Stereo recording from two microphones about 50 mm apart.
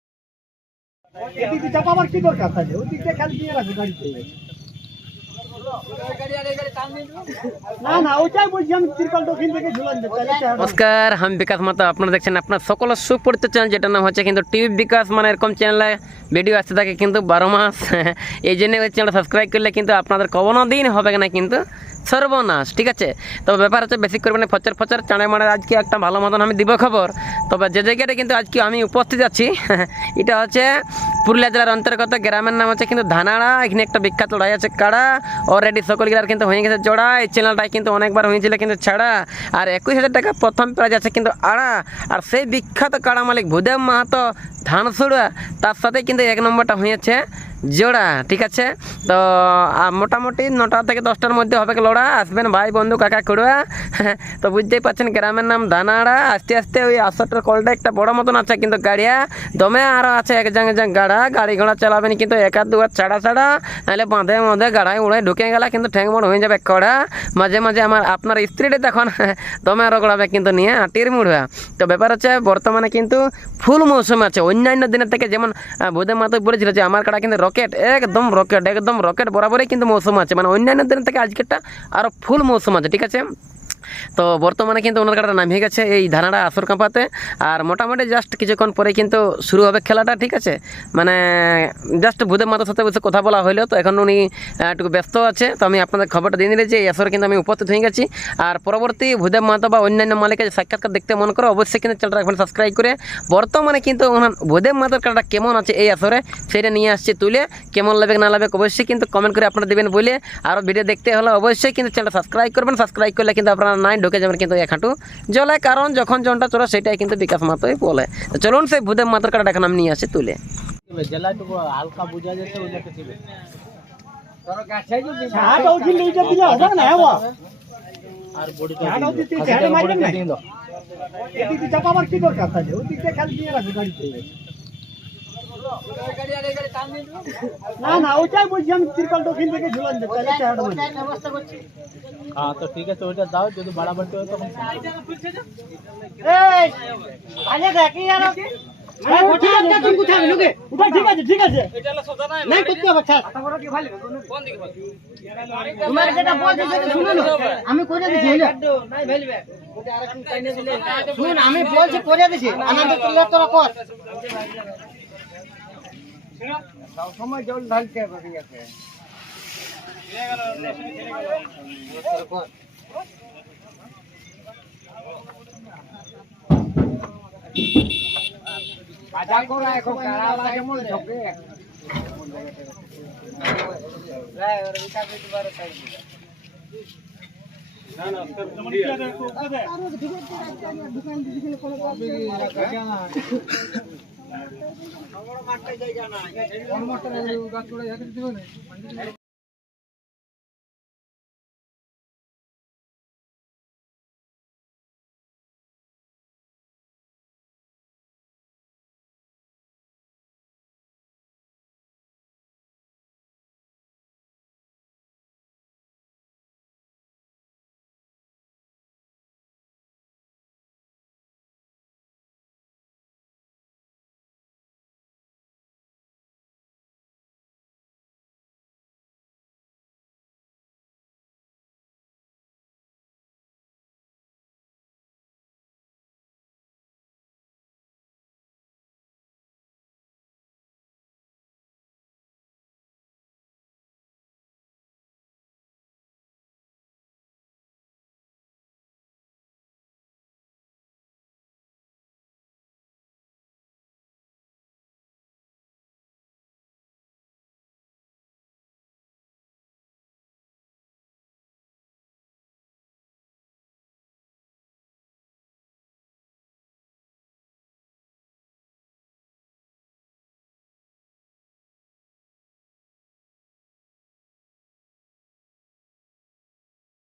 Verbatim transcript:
এদিকে চাপাবার কি দরকার তাহলে ওই দিকটা খালি দিয়ে রাখো গাড়িতে না না ওইটাই বলছি আমি তিরপাল দক্ষিণ থেকে ঝুলান দেব নমস্কার আমি বিকাশ মাতা আপনারা দেখছেন আপনার সকল সুপরিচিত চ্যানেল যেটা নাম হচ্ছে কিন্তু টিভি বিকাশ মানে এরকম চ্যানেলে ভিডিও আসতে থাকে কিন্তু বারো মাস এই জন্য চ্যানেলটা সাবস্ক্রাইব করলে কিন্তু আপনাদের কোনো দিন হবে না কিন্তু সর্বনাশ ঠিক আছে তবে ব্যাপার হচ্ছে বেশি করবে না ফচার ফচার চাঁড়ে মাড়ে আজকে একটা ভালো মতন আমি দিব খবর তবে যে জায়গাটা কিন্তু আজকে আমি উপস্থিত আছি এটা হচ্ছে পুরুলিয়া জেলার অন্তর্গত গ্রামের নাম হচ্ছে কিন্তু ধানাড়া এখানে একটা বিখ্যাত লড়াই আছে কাড়া অলরেডি সকল গিলার কিন্তু হয়ে গেছে জোড়া এই চ্যানেলটাই কিন্তু অনেকবার হয়েছিল কিন্তু ছাড়া আর একুশ হাজার টাকা প্রথম প্রাইজ আছে কিন্তু আড়া আর সেই বিখ্যাত কাড়া মালিক ভূদেব মাহাতো ধানসুড়া তার সাথে কিন্তু এক নম্বরটা হয়েছে জোড়া ঠিক আছে তো মোটামুটি নটা থেকে দশটার মধ্যে হবে লড়া আসবেন ভাই বন্ধু কাকা খুড়া তো বুঝতেই পারছেন গ্রামের নাম ধানাড়া আস্তে আস্তে ওই আসরটার কলটা একটা বড় মতন আছে কিন্তু গাড়িয়া দমে আরও আছে এক জাং জাং গাড়া গাড়ি ঘোড়া চালাবেন কিন্তু এক আর দুয়ার ছাড়া ছাড়া নাহলে বাঁধে মধ্যে গাড়ায় উড়ায় ঢুকে গেলে কিন্তু ঠ্যাং মোড় হয়ে যাবে কড়া মাঝে মাঝে আমার আপনার স্ত্রীটা দেখুন দমে আরও গড়াবে কিন্তু নিয়ে আটির মুড়া তো ব্যাপার হচ্ছে বর্তমানে কিন্তু ফুল মৌসুম আছে অন্যান্য দিনের থেকে যেমন ভূদেব মাহাতো বলেছিল যে আমার কাড়া কিন্তু রকেট একদম রকেট একদম রকেট বরাবরই কিন্তু মৌসুম আছে মানে অন্যান্য দিনের থেকে আজকেরটা আরও ফুল মৌসুম আছে ঠিক আছে তো বর্তমানে কিন্তু ওনার কাটা নামিয়ে গেছে এই ধানাড়া আসর কাঁপাতে আর মোটামুটি জাস্ট কিছুক্ষণ পরে কিন্তু শুরু হবে খেলাটা ঠিক আছে মানে জাস্ট ভূদেব মাতার সাথে বসে কথা বলা হইলো তো এখন উনি একটু ব্যস্ত আছে তো আমি আপনাদের খবরটা দিয়ে দিলে যে এই আসরে কিন্তু আমি উপস্থিত হয়ে গেছি আর পরবর্তী ভূদেব মাহাতো বা অন্যান্য মালিকের সাক্ষাৎকার দেখতে মন করো অবশ্যই কিন্তু চ্যানেলটা এখন সাবস্ক্রাইব করে বর্তমানে কিন্তু ওনার ভূদেব মাহাতোর কাটা কেমন আছে এই আসরে সেটা নিয়ে আসছে তুলে কেমন লাগবে না লাগবে অবশ্যই কিন্তু কমেন্ট করে আপনারা দেবেন বলে আরও ভিডিও দেখতে হলে অবশ্যই কিন্তু চ্যানেলটা সাবস্ক্রাইব করবেন সাবস্ক্রাইব করলে কিন্তু আপনারা নাই ঢুকে যাবেন কিন্তু এক হাঁটু জলে কারণ যখন জনটা চড়া সেটাই কিন্তু বিকাশ মাহাতোই বলে তো চলুন সেই ভূদেব মাহাতোর কাটা এখন আমি নিয়ে আসি তুলে হালকা বোঝা যেতে চাপাবার কি দরকার তাহলে ওই দিকটা খালি দিয়ে রাখো গাড়িতে না না ওইটাই বলছি আমি তিরপাল দক্ষিণ থেকে ঝুলান দেব ব্যবস্থা করছি হ্যাঁ তো ঠিক আছে ওইটা দাও যদি বাড়াবাড়ি হয় তখন এই আরে দেখি আর আরে কোথায় একটা তুমি কোথায় লোকে ওটা ঠিক আছে ঠিক আছে এটা হলো সোজা না নাই করতে হবে স্যার কথা বড় কি ভালো কোন দিকে ভালো তোমার যেটা বলছো সেটা শুনো না আমি করে দিছি হইলো নাই ভালবে ওটা আরেকটু টাইনে দিলে শুন আমি বলছি করে দিছি আনন্দ তোলা তোরা কর সব সময় জল ঢালতে হবে ঠিক আছে ছেড়ে গেল ছেড়ে গেল বাজা করা এখন কারা লাগে মল ঢোকে রাই আর এটা কইতে পারে তাই না না তুমি কি করে কোকে দে আর দোকান দিকে কোন কাজে না আমার মাঠে জায়গা না কোন মাঠে গাছ ছড়ে যাচ্ছে দিবে না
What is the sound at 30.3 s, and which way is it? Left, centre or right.
A man's voice, left.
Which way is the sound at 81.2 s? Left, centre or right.
Left.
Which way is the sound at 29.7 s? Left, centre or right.
Left.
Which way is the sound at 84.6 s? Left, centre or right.
Centre.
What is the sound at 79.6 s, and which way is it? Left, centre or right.
Speech, left.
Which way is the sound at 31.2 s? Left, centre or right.
Centre.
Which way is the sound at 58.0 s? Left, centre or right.
Left.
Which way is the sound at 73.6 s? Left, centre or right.
Left.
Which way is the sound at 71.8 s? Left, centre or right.
Left.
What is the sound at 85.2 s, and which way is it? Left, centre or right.
Speech, centre.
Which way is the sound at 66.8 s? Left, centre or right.
Centre.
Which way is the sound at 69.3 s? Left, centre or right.
Left.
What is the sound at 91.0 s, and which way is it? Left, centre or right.
Speech, left.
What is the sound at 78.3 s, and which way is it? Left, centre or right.
Speech, left.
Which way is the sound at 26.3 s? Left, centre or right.
Centre.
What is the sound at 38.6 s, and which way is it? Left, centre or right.
Speech, centre.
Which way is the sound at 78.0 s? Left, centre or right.
Left.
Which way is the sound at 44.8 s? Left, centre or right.
Left.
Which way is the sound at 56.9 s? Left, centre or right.
Left.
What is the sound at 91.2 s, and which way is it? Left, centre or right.
Speech, left.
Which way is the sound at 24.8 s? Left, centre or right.
Left.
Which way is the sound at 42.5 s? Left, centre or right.
Left.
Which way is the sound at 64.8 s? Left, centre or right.
Centre.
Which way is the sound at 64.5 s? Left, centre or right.
Left.